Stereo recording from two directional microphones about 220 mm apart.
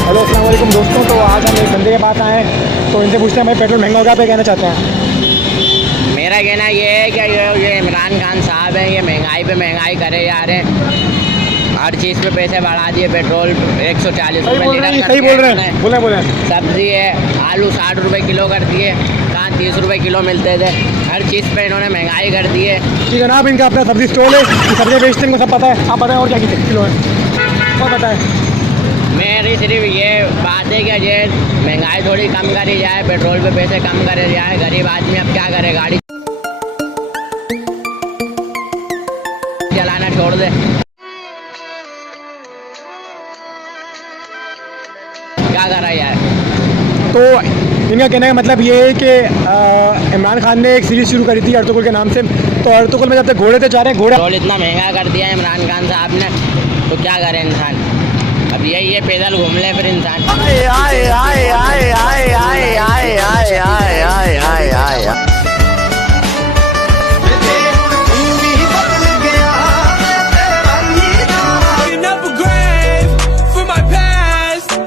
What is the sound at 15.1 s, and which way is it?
Speech, 40° right (ahead or behind).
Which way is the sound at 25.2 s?
35° right (ahead or behind).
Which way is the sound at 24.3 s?
Centre (ahead or behind).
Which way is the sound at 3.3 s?
35° right (ahead or behind).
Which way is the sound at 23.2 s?
40° right (ahead or behind).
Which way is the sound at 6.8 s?
40° right (ahead or behind).